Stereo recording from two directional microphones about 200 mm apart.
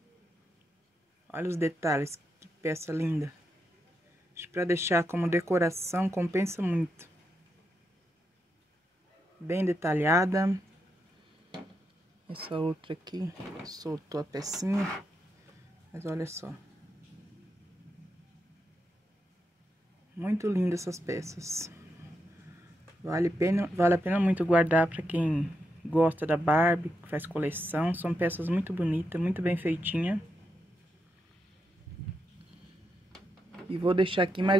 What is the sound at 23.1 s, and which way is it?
Speech, 15° right (ahead or behind).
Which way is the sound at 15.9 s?
15° right (ahead or behind).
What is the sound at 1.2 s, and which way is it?
Speech, 10° right (ahead or behind).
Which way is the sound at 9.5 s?
15° right (ahead or behind).